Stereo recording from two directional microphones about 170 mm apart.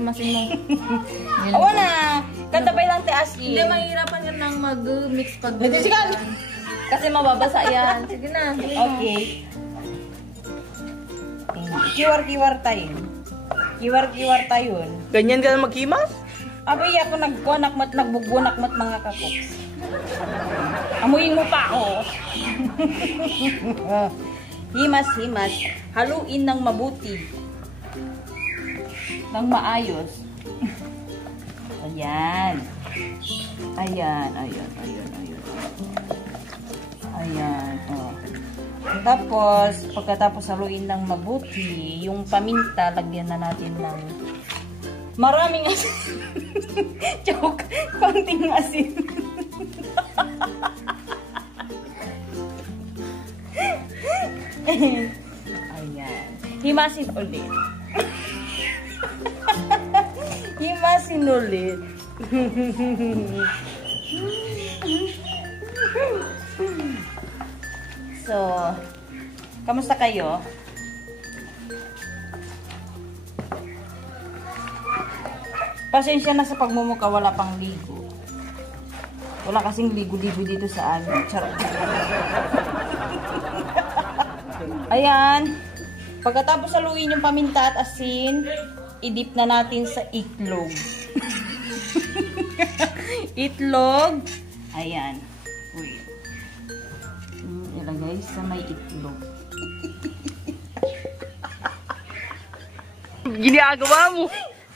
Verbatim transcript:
Masin mo. Awa na. Kantabay lang ti Ashley. Hindi, mahirapan yan nang mag-mix pag... Hindi, sigan! Kasi mababasa yan. Sige na. Okay. Kiwar-kiwar tayo. Kiwar-kiwar tayo. Ganyan ka na maghimas? Abay, ako nagkonakmat, nagbugbunak-mat mga kakoks. Amuyin mo pa ako. Himas-himas. Haluin ng mabuti. Ng maayos. Ayan. Ayan, ayan, ayan, ayan. Ayan, oh. Tapos, pagkatapos haluin ng mabuti, yung paminta, lagyan na natin ng maraming asin. Joke, konting asin. Ayan. Himasin ulit. Himasin ulit. So, kamusta kayo? Pasensya na sa pagmumuka, wala pang ligo. Wala kasing ligo-ligo dito sa amin. Charot. Ayan. Pagkatapos haluin yung paminta at asin, i-dip na natin sa itlog. Itlog. Ayan. Uy. Ilagay sa may itlog. Ginagawa mo.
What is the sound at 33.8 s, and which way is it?
A woman's voice, 15° right (ahead or behind).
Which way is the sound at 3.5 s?
75° right (ahead or behind).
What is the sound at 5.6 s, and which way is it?
A woman's voice, 25° right (ahead or behind).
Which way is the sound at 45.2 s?
30° right (ahead or behind).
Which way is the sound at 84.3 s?
Centre (ahead or behind).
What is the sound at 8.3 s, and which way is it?
A woman's voice, 65° right (ahead or behind).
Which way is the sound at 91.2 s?
15° left (ahead or behind).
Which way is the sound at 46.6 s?
5° right (ahead or behind).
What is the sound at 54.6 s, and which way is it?
Speech, 20° right (ahead or behind).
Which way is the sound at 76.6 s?
25° right (ahead or behind).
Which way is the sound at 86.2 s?
30° right (ahead or behind).